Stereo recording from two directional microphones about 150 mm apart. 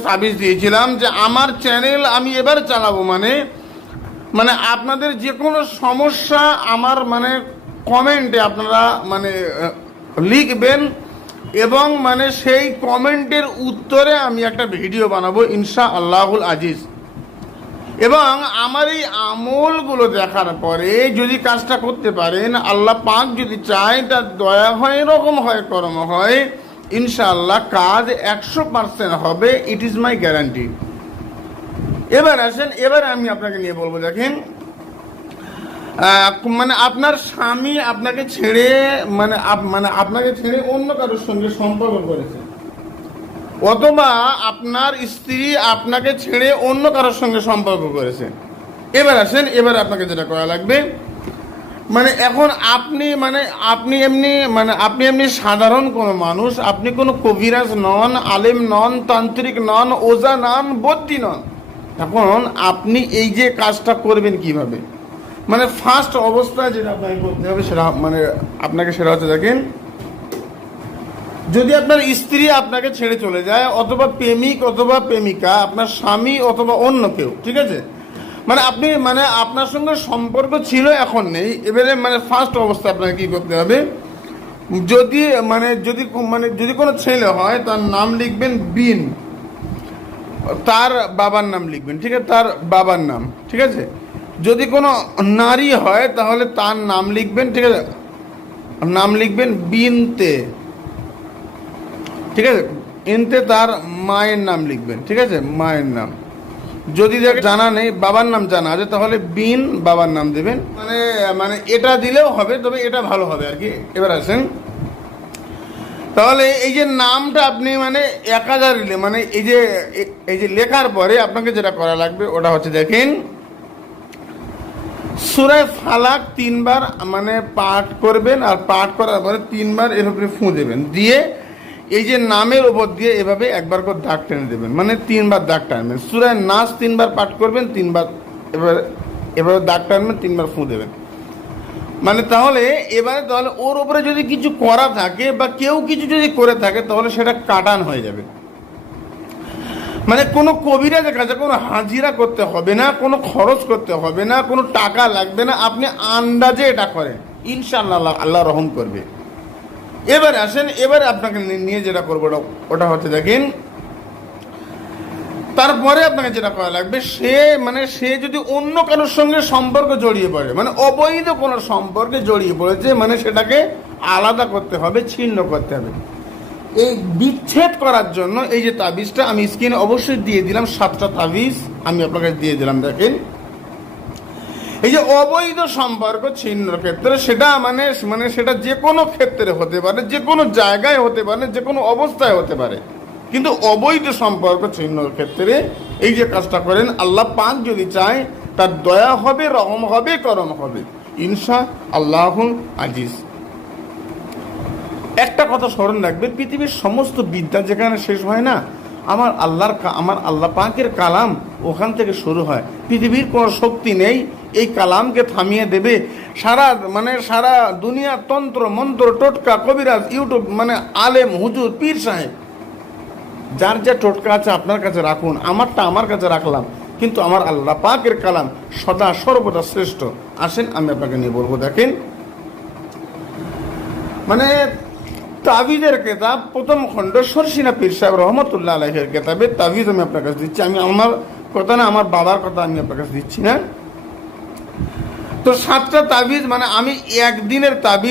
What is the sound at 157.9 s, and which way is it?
A man's voice, 10° left (ahead or behind).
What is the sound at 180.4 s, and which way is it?
A man's voice, centre (ahead or behind).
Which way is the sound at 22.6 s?
10° left (ahead or behind).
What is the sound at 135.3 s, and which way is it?
A man's voice, 5° left (ahead or behind).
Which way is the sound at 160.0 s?
Centre (ahead or behind).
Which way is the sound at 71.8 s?
5° left (ahead or behind).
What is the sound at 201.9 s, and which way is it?
A man's voice, centre (ahead or behind).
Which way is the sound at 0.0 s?
10° left (ahead or behind).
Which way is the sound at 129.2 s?
10° right (ahead or behind).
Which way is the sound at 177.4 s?
10° left (ahead or behind).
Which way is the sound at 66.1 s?
10° left (ahead or behind).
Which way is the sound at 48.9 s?
10° right (ahead or behind).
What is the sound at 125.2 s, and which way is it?
Speech, centre (ahead or behind).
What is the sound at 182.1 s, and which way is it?
A man's voice, centre (ahead or behind).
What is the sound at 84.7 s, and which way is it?
A man's voice, centre (ahead or behind).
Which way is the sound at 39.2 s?
15° left (ahead or behind).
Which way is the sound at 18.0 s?
Centre (ahead or behind).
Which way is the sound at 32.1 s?
15° left (ahead or behind).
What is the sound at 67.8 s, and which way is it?
A man's voice, 10° left (ahead or behind).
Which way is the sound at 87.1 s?
Centre (ahead or behind).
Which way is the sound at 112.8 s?
5° left (ahead or behind).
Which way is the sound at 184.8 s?
15° left (ahead or behind).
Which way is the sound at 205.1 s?
5° left (ahead or behind).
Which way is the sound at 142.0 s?
5° left (ahead or behind).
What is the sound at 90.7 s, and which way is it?
A man's voice, centre (ahead or behind).